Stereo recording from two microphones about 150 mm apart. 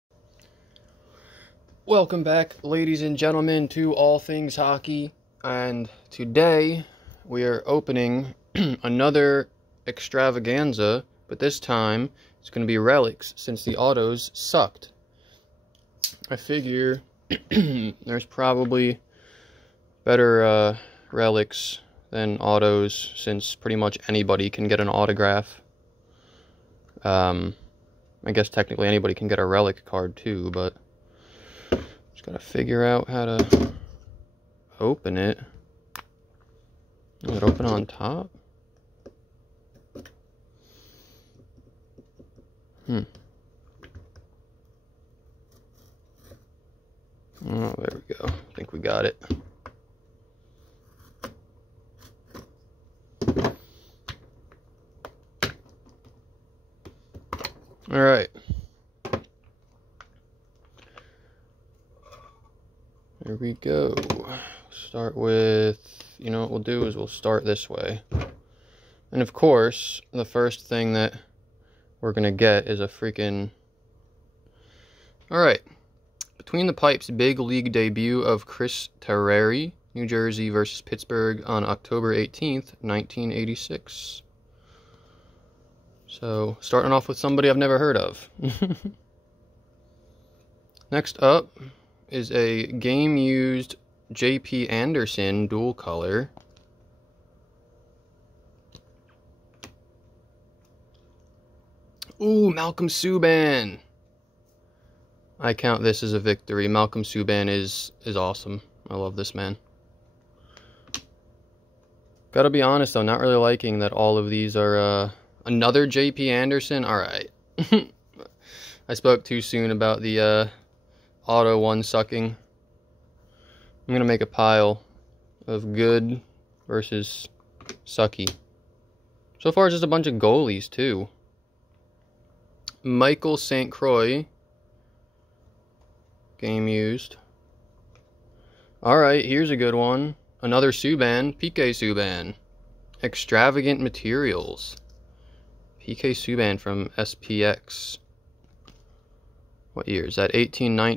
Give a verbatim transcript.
Welcome back, ladies and gentlemen, to All Things Hockey, and today we are opening another extravaganza, but this time it's going to be relics, since the autos sucked. I figure there's probably better uh, relics than autos, since pretty much anybody can get an autograph. Um, I guess technically anybody can get a relic card too, but just gotta figure out how to open it. Does it open on top? Hmm. Oh, there we go. I think we got it. All right. There we go. Start with, you know what we'll do is we'll start this way. And of course, the first thing that we're going to get is a freaking... Alright. Between the Pipes big league debut of Chris Terreri, New Jersey versus Pittsburgh on October eighteenth, nineteen eighty-six. So, starting off with somebody I've never heard of. Next up is a game-used J P Anderson dual color. Ooh, Malcolm Subban. I count this as a victory. Malcolm Subban is is awesome. I love this man. Gotta be honest though, not really liking that all of these are uh, another J P Anderson. All right. I spoke too soon about the uh, auto one sucking. I'm gonna make a pile of good versus sucky. So far, it's just a bunch of goalies too. Michael Saint Croix, game used. All right, here's a good one. Another Subban, P K Subban. Extravagant Materials. P K Subban from S P X. What year is that? eighteen nineteen.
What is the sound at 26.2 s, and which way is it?
Sniff, 5° right (ahead or behind).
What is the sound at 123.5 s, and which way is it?
Speech, 10° left (ahead or behind).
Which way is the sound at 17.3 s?
65° right (ahead or behind).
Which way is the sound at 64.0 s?
15° right (ahead or behind).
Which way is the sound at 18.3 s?
10° left (ahead or behind).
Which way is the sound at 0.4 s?
5° right (ahead or behind).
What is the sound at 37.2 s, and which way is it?
Speech, 5° left (ahead or behind).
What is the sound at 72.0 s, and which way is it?
Speech, 10° right (ahead or behind).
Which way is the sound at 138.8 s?
10° left (ahead or behind).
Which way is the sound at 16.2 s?
25° right (ahead or behind).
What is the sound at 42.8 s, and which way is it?
Speech, 25° left (ahead or behind).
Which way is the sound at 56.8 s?
5° left (ahead or behind).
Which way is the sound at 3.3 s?
25° left (ahead or behind).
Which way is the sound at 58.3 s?
30° right (ahead or behind).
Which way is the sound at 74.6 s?
Centre (ahead or behind).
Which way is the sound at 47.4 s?
20° left (ahead or behind).